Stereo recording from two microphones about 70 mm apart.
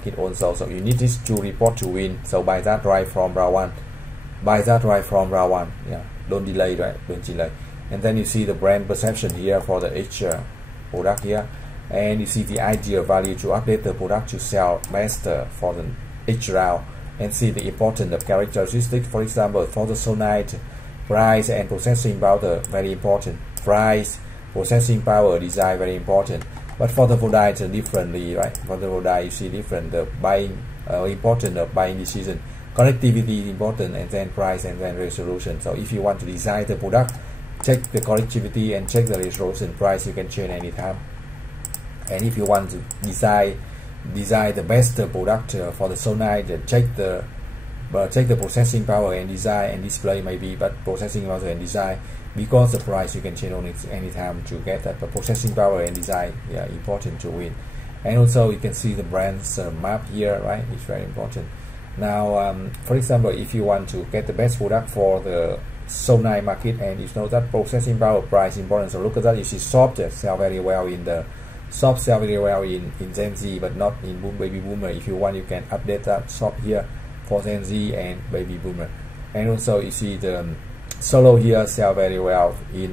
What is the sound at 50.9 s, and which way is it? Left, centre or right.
Speech, right.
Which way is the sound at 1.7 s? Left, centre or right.
Right.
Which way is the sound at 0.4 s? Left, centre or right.
Right.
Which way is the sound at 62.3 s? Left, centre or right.
Right.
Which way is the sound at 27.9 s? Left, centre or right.
Centre.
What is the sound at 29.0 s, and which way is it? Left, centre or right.
A man's voice, right.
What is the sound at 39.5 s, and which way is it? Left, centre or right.
A man's voice, right.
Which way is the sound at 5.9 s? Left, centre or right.
Right.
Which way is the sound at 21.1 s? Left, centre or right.
Right.